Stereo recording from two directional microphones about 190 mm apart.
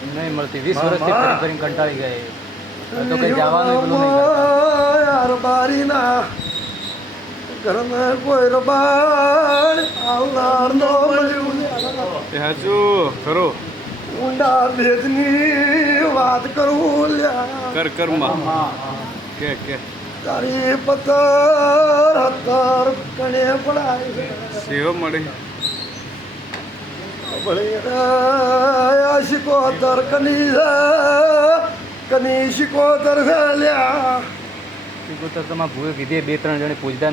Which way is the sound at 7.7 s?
10° left (ahead or behind).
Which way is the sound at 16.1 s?
10° left (ahead or behind).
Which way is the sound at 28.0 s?
10° left (ahead or behind).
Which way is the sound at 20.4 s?
15° left (ahead or behind).